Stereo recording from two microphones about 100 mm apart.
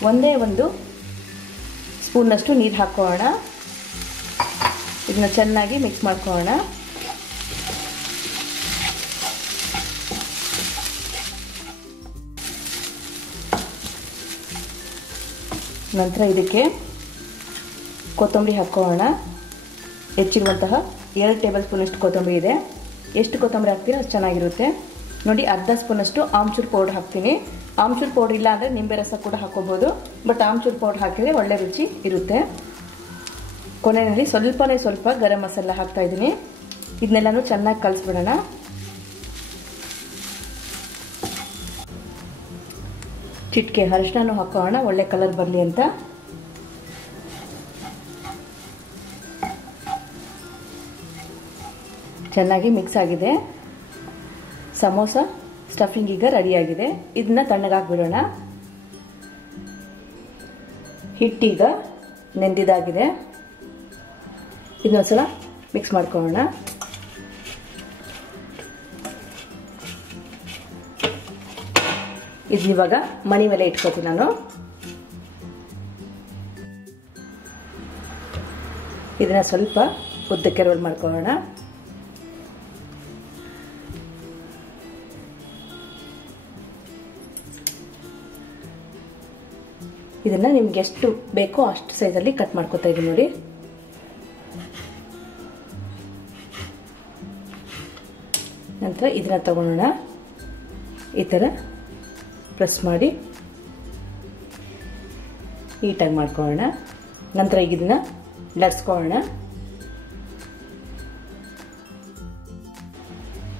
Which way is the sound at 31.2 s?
30° left (ahead or behind).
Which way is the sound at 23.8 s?
25° left (ahead or behind).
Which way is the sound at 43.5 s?
25° left (ahead or behind).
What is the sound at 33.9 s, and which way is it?
Speech, 25° left (ahead or behind).